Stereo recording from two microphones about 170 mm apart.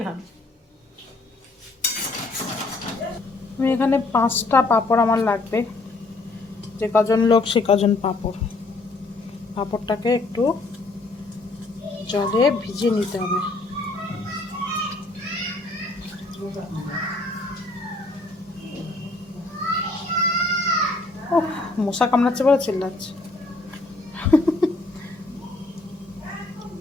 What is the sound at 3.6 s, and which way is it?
A woman's voice, 10° left (ahead or behind).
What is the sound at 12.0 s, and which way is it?
Speech, 25° left (ahead or behind).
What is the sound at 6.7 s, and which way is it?
Speech, 15° left (ahead or behind).